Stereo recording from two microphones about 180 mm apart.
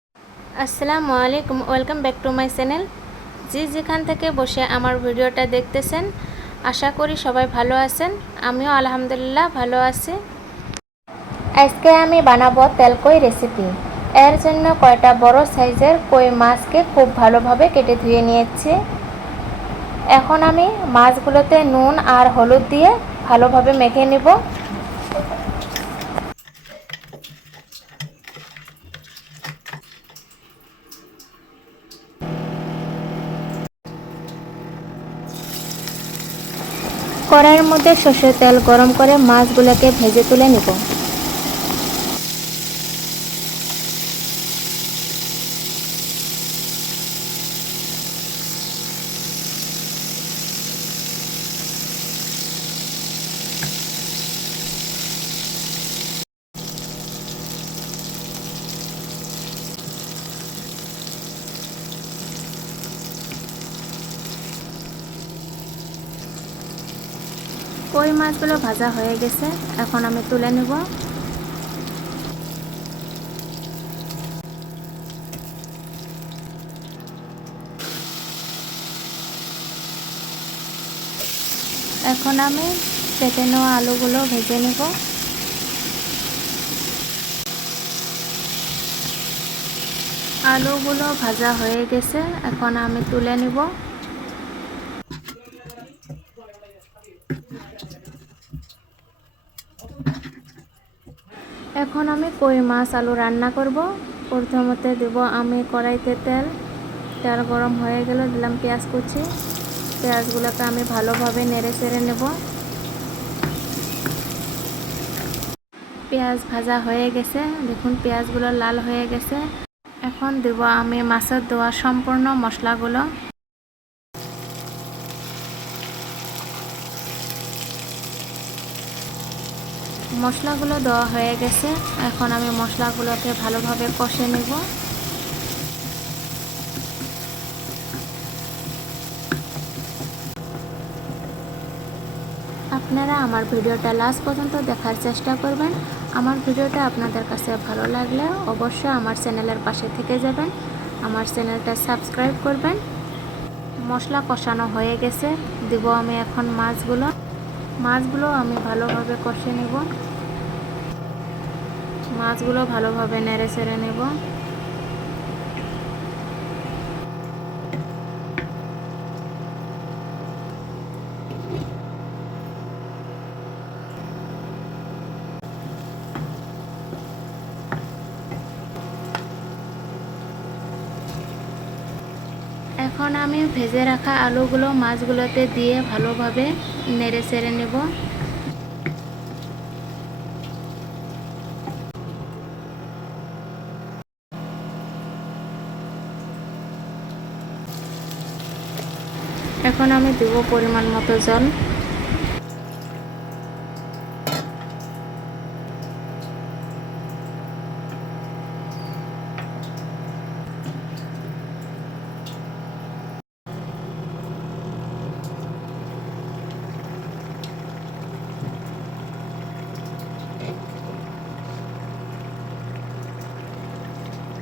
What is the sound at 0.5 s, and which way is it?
Speech, 5° right (ahead or behind).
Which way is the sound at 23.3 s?
5° right (ahead or behind).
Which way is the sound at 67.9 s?
10° right (ahead or behind).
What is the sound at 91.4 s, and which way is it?
Speech, 5° right (ahead or behind).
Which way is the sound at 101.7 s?
10° right (ahead or behind).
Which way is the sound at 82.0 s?
15° right (ahead or behind).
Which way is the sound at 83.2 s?
15° right (ahead or behind).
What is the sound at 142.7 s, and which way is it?
Speech, 20° right (ahead or behind).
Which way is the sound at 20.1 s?
5° right (ahead or behind).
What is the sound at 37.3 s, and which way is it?
Speech, 15° right (ahead or behind).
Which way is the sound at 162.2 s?
15° right (ahead or behind).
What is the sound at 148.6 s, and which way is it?
Speech, 15° right (ahead or behind).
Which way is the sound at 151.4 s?
15° right (ahead or behind).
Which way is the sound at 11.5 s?
10° right (ahead or behind).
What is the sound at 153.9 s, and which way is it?
Speech, 15° right (ahead or behind).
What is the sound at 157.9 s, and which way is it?
A woman's voice, 10° right (ahead or behind).